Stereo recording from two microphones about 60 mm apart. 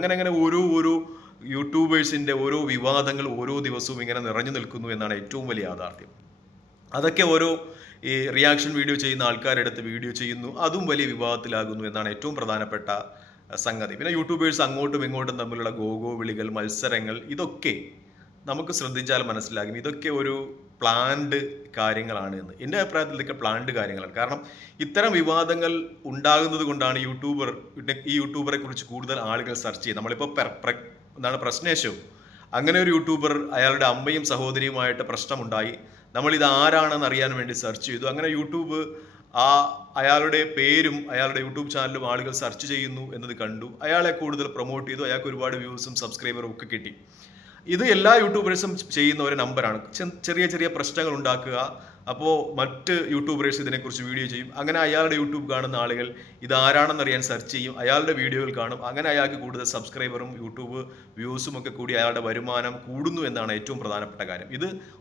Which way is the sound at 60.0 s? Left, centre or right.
Right.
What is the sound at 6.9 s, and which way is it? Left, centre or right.
A man's voice, right.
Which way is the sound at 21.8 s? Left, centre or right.
Right.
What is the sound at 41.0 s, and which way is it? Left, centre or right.
A man's voice, right.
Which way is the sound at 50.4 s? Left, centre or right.
Right.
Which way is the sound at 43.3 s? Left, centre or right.
Right.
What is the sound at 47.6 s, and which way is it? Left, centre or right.
A man's voice, right.